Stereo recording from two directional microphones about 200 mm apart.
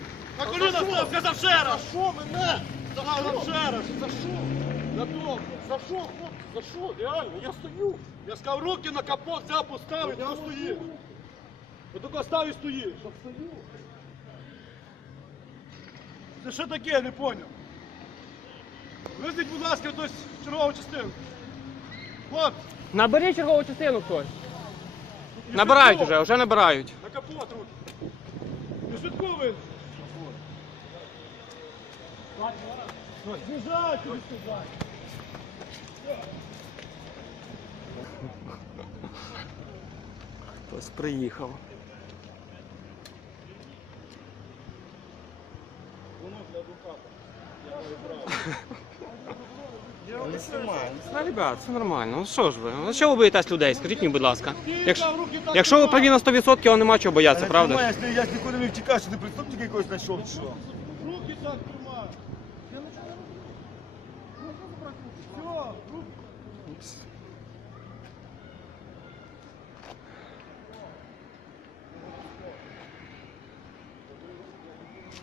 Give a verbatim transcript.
На коліна став, сказав ще раз! За що мене? Сказав ще раз! За що? Я добре. За що, хлопці? За що? Реально, я стою. Я сказав, руки на капот взяв, поставив, я стою. Я тільки став і стоїш. Я стою. Це що таке, я не зрозумів. Визвіть, будь ласка, хтось чергову частину. Хлопці. Наберіть чергову частину хтось. Набирають вже, вже набирають. На капот руки. Не швидко визвіть. Біжать, біжать. Хтось приїхав. Воно для адвоката. Я не знімаю. А, ребят, все нормально. Ну що ж ви? Ну що ви боїтесь людей? Скажіть мені, будь ласка. Якщо, якщо ви праві на сто відсотків, нема чого боятися, правда? Я ж ніколи не втікав, що ти преступника якогось знайшов, чи що? Руки так тримаю. Все,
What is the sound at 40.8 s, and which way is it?
Speech, 15° left (ahead or behind).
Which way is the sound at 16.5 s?
5° right (ahead or behind).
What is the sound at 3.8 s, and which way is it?
Speech, 50° left (ahead or behind).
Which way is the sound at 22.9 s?
10° left (ahead or behind).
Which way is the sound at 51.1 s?
10° left (ahead or behind).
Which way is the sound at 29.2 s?
40° left (ahead or behind).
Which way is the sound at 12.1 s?
10° right (ahead or behind).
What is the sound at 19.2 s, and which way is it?
Speech, 5° left (ahead or behind).